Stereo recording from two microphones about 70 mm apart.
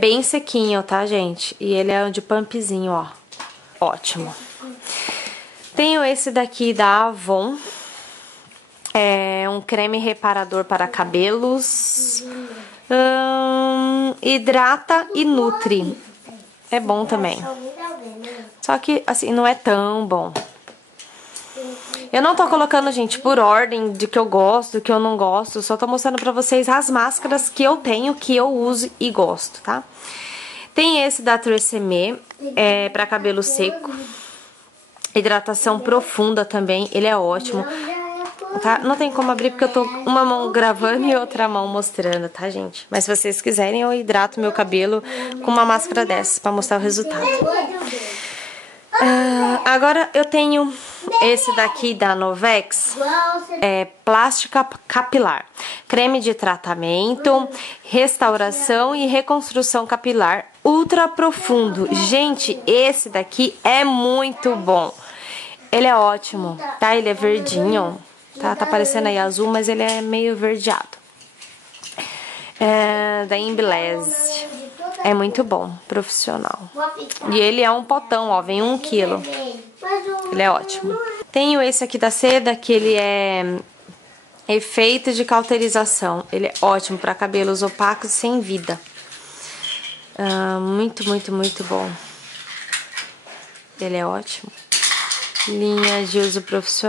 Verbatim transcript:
Bem sequinho, tá, gente? E ele é de pumpzinho, ó. Ótimo. Tenho esse daqui da Avon. É um creme reparador para cabelos. Hum, hidrata e nutre. É bom também. Só que, assim, não é tão bom. Eu não tô colocando, gente, por ordem de que eu gosto, do que eu não gosto. Só tô mostrando pra vocês as máscaras que eu tenho, que eu uso e gosto, tá? Tem esse da Tresemme, é pra cabelo seco. Hidratação profunda também, ele é ótimo. Tá? Não tem como abrir porque eu tô uma mão gravando e outra mão mostrando, tá, gente? Mas se vocês quiserem, eu hidrato meu cabelo com uma máscara dessas pra mostrar o resultado. Uh, agora eu tenho esse daqui da Novex, é plástica capilar, creme de tratamento, restauração e reconstrução capilar ultra profundo. Gente, esse daqui é muito bom. Ele é ótimo, tá? Ele é verdinho, tá? Tá parecendo aí azul, mas ele é meio verdeado. É da Embeleze. É muito bom, profissional. E ele é um potão, ó, vem um quilo. Ele é ótimo. Tenho esse aqui da Seda, que ele é efeito de cauterização. Ele é ótimo para cabelos opacos sem vida. Ah, muito, muito, muito bom. Ele é ótimo. Linha de uso profissional.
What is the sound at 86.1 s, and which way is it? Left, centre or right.
A woman's voice, centre.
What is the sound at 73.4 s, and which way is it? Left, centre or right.
A woman's voice, left.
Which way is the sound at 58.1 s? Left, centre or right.
Centre.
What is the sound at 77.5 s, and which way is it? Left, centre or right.
A woman's voice, left.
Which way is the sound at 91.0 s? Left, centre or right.
Right.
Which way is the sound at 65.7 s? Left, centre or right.
Left.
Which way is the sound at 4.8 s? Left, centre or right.
Left.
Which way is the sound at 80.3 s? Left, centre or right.
Centre.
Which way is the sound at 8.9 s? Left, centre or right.
Left.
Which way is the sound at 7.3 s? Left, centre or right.
Left.